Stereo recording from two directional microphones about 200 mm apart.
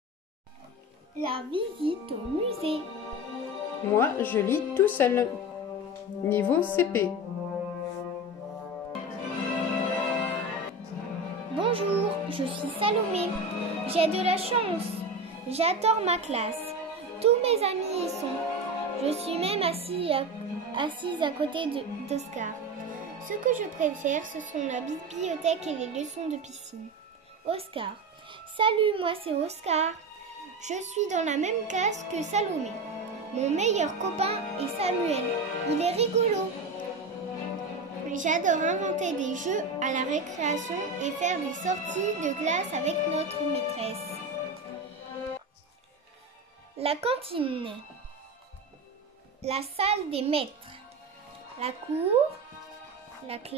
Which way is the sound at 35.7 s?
30° right (ahead or behind).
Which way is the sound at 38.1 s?
40° right (ahead or behind).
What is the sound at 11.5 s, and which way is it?
A child's voice, 25° right (ahead or behind).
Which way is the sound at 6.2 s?
10° left (ahead or behind).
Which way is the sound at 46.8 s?
30° right (ahead or behind).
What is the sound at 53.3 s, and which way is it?
A child's voice, 30° right (ahead or behind).